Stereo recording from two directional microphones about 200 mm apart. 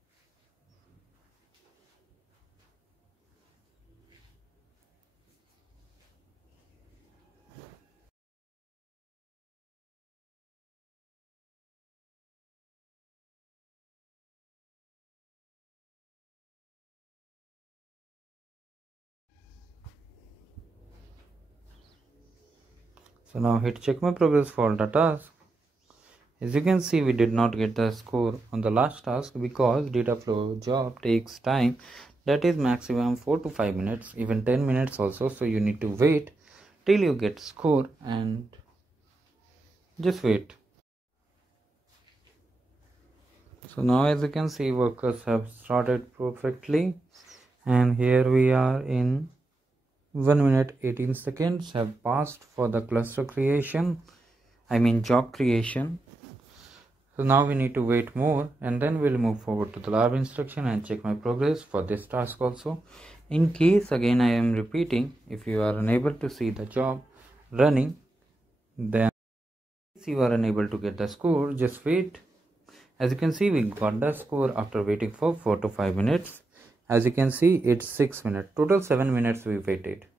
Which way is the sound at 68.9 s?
5° right (ahead or behind).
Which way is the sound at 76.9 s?
10° right (ahead or behind).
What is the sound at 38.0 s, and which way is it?
Speech, 20° right (ahead or behind).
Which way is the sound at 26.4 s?
5° right (ahead or behind).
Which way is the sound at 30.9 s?
Centre (ahead or behind).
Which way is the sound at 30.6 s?
20° right (ahead or behind).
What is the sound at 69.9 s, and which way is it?
Speech, centre (ahead or behind).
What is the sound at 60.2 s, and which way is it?
Speech, 5° right (ahead or behind).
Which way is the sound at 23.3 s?
5° right (ahead or behind).